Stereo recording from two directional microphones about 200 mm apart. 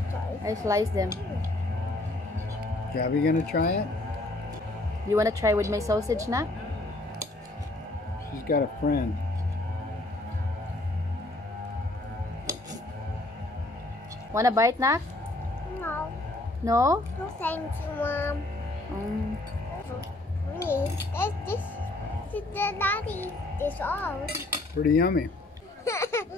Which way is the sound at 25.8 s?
15° left (ahead or behind).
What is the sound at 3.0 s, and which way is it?
Speech, 50° left (ahead or behind).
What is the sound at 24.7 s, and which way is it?
Cutlery, 50° left (ahead or behind).